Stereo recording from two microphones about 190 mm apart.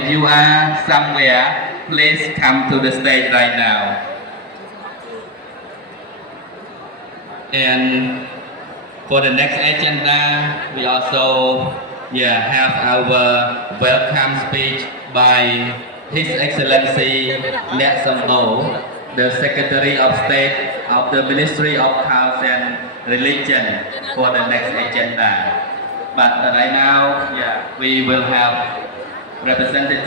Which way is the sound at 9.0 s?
40° right (ahead or behind).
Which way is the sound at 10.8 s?
50° right (ahead or behind).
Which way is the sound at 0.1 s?
50° right (ahead or behind).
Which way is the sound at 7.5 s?
50° right (ahead or behind).